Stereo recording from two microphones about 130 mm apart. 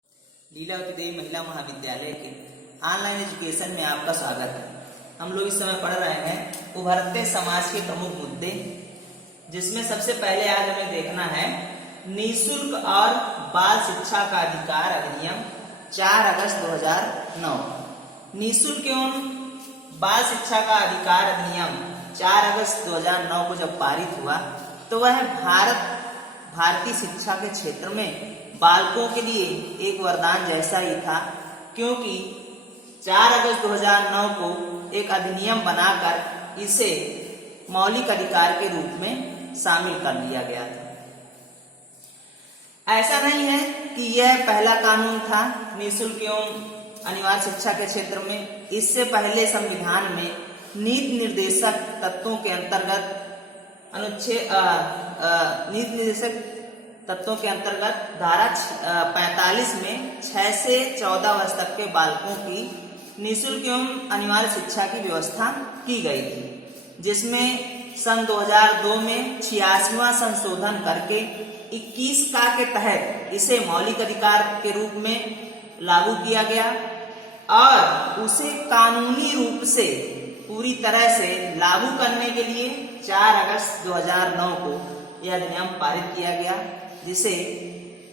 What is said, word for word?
लीलावती देवी महिला महाविद्यालय के ऑनलाइन एजुकेशन में आपका स्वागत है। हम लोग इस समय पढ़ रहे हैं उभरते समाज के प्रमुख मुद्दे, जिसमें सबसे पहले आज हमें देखना है निःशुल्क और बाल शिक्षा का अधिकार अधिनियम चार अगस्त दो हजार नौ। निःशुल्क एवं बाल शिक्षा का अधिकार अधिनियम चार अगस्त दो हजार नौ को जब पारित हुआ तो वह भारत भारतीय शिक्षा के क्षेत्र में बालकों के लिए एक वरदान जैसा ही था, क्योंकि चार अगस्त दो हजार नौ को एक अधिनियम बनाकर इसे मौलिक अधिकार के रूप में शामिल कर लिया गया था। ऐसा नहीं है कि यह पहला कानून था निःशुल्क एवं अनिवार्य शिक्षा के क्षेत्र में। इससे पहले संविधान में नीति निर्देशक तत्वों के अंतर्गत अनुच्छेद नीति निर्देशक तत्वों के अंतर्गत धारा पैंतालीस में छह से चौदह वर्ष तक के बालकों की निःशुल्क एवं अनिवार्य शिक्षा की व्यवस्था की गई थी, जिसमें सन दो हजार दो में छियासीवां संशोधन करके इक्कीस का के तहत इसे मौलिक अधिकार के रूप में लागू किया गया और उसे कानूनी रूप से पूरी तरह से लागू करने के लिए चार अगस्त दो हजार नौ को यह अधिनियम पारित किया गया, जिसे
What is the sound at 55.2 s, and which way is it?
A woman's voice, 25° right (ahead or behind).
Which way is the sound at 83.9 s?
25° right (ahead or behind).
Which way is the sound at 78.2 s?
25° right (ahead or behind).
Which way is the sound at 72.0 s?
20° right (ahead or behind).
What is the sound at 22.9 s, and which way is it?
A woman's voice, 20° right (ahead or behind).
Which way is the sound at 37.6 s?
25° right (ahead or behind).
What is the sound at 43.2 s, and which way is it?
A woman's voice, 25° right (ahead or behind).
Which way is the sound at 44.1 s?
25° right (ahead or behind).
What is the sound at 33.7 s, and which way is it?
A woman's voice, 20° right (ahead or behind).